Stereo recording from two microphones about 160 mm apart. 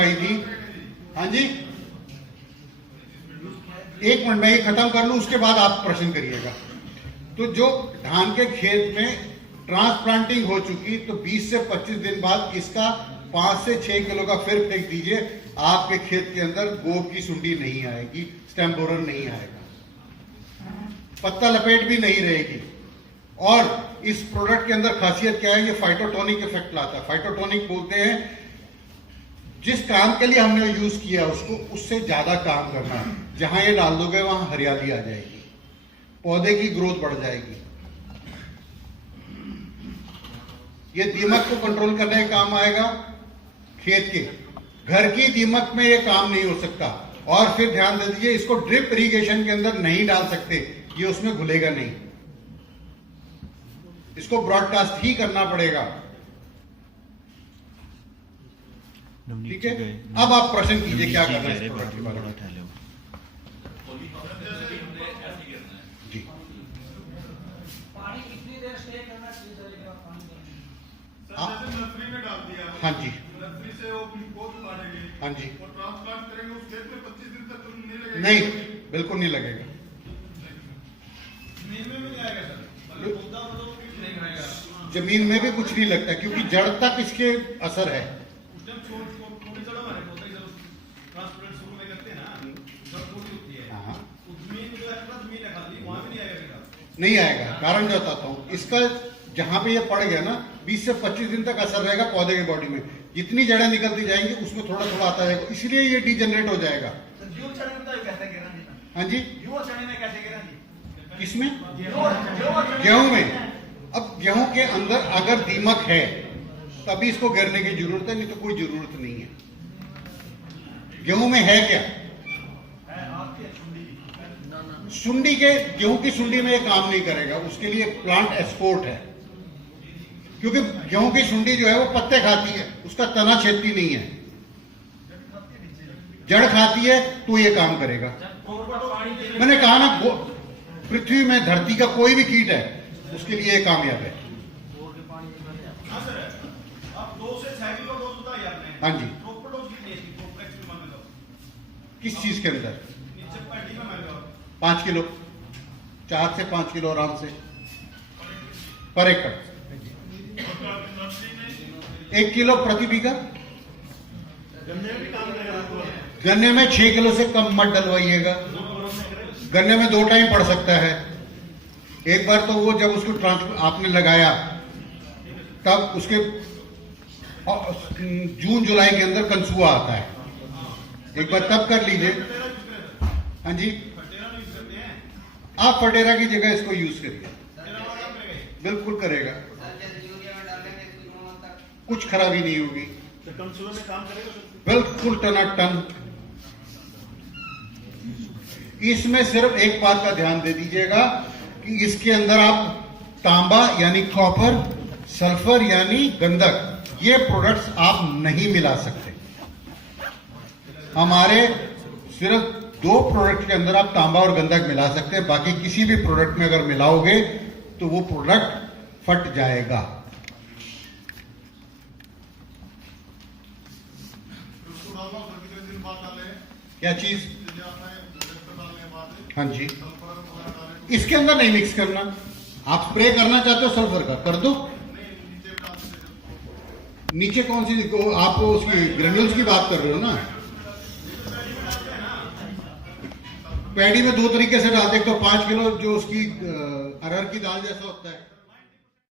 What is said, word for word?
हाँ जी, एक मिनट में ये खत्म कर लूं, उसके बाद आप प्रश्न करिएगा। तो जो धान के खेत में ट्रांसप्लांटिंग हो चुकी, तो बीस से पच्चीस दिन बाद इसका पांच से छह किलो का फिर फेंक दीजिए, आपके खेत के अंदर गोब की सुंडी नहीं आएगी, स्टेम बोरर नहीं आएगा, पत्ता लपेट भी नहीं रहेगी। और इस प्रोडक्ट के अंदर खासियत क्या है, ये फाइटोटोनिक इफेक्ट लाता है। फाइटोटोनिक बोलते हैं जिस काम के लिए हमने यूज किया उसको उससे ज्यादा काम करना है। जहां ये डाल दोगे वहां हरियाली आ जाएगी, पौधे की ग्रोथ बढ़ जाएगी, ये दीमक को कंट्रोल करने का काम आएगा। खेत के घर की दीमक में ये काम नहीं हो सकता। और फिर ध्यान दे दीजिए, इसको ड्रिप इरिगेशन के अंदर नहीं डाल सकते, ये उसमें घुलेगा नहीं, इसको ब्रॉडकास्ट ही करना पड़ेगा। ठीक है, अब आप प्रश्न कीजिए क्या करना है इस प्रोडक्ट के बारे में। जी, हाँ जी, हाँ जी, नहीं बिल्कुल नहीं लगेगा। जमीन में भी कुछ नहीं लगता क्योंकि जड़ तक इसके असर है। नहीं आएगा, कारण जो बताता हूँ, इसका जहां पे ये पड़ गया ना, बीस से पच्चीस दिन तक असर रहेगा पौधे के बॉडी में। जितनी जड़ें निकलती जाएंगी उसमें थोड़ा थोड़ा आता जाएगा, इसलिए ये डीजनरेट हो जाएगा। हाँ जी, किसमें? गेहूं में। अब गेहूं के अंदर अगर दीमक है तभी इसको गिरने की जरूरत है, नहीं तो कोई जरूरत नहीं है। गेहूं में है क्या? सुंडी के, गेहूं की सुंडी में ये काम नहीं करेगा, उसके लिए प्लांट एक्सपोर्ट है। क्योंकि गेहूं की सुंडी जो है वो पत्ते खाती है, उसका तना छेदती नहीं है, जड़ खाती है, तो ये काम करेगा। मैंने कहा ना, पृथ्वी में धरती का कोई भी कीट है उसके लिए ये कामयाब है। हाँ जी, किस चीज के अंदर? पांच किलो, चार से पांच किलो आराम से पर एकड़, एक किलो प्रति बीघा। गन्ने में छह किलो से कम मत डलवाइएगा, गन्ने में दो टाइम पड़ सकता है। एक बार तो वो जब उसको ट्रांसफर आपने लगाया तब उसके जून जुलाई के अंदर कंसुआ आता है, एक बार तब कर लीजिए। हाँ जी, आप फटेरा की जगह इसको यूज करिए, बिल्कुल करेगा, कुछ खराबी नहीं होगी, बिल्कुल टनाटन। इसमें सिर्फ एक बात का ध्यान दे दीजिएगा कि इसके अंदर आप तांबा यानी कॉपर, सल्फर यानी गंधक, ये प्रोडक्ट्स आप नहीं मिला सकते। हमारे सिर्फ दो प्रोडक्ट के अंदर आप तांबा और गंधक मिला सकते हैं, बाकी किसी भी प्रोडक्ट में अगर मिलाओगे तो वो प्रोडक्ट फट जाएगा। क्या चीज? हाँ जी, इसके अंदर नहीं मिक्स करना। आप स्प्रे करना चाहते हो सल्फर का, कर दो। नीचे कौन सी, आप उसकी ग्रेन्यूल्स की बात कर रहे हो ना? पैडी में दो तरीके से डालते, एक तो पांच किलो जो उसकी अरहर की दाल जैसा होता है,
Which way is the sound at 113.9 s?
45° left (ahead or behind).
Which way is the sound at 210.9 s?
45° left (ahead or behind).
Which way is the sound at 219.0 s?
50° left (ahead or behind).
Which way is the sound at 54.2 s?
45° left (ahead or behind).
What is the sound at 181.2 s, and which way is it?
A man's voice, 50° left (ahead or behind).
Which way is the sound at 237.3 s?
30° left (ahead or behind).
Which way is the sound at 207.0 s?
50° left (ahead or behind).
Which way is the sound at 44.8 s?
45° left (ahead or behind).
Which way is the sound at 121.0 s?
45° left (ahead or behind).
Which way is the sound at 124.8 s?
45° left (ahead or behind).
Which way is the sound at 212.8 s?
45° left (ahead or behind).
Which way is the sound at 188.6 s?
50° left (ahead or behind).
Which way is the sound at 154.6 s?
45° left (ahead or behind).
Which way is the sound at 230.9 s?
50° left (ahead or behind).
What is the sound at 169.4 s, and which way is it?
A man's voice, 45° left (ahead or behind).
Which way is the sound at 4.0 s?
45° left (ahead or behind).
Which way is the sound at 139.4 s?
45° left (ahead or behind).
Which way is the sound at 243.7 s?
45° left (ahead or behind).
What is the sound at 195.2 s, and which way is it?
A man's voice, 45° left (ahead or behind).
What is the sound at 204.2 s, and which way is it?
A man's voice, 45° left (ahead or behind).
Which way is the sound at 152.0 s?
50° left (ahead or behind).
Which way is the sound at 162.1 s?
45° left (ahead or behind).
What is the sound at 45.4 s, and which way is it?
A man's voice, 45° left (ahead or behind).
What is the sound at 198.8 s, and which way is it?
A man's voice, 45° left (ahead or behind).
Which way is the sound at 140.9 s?
50° left (ahead or behind).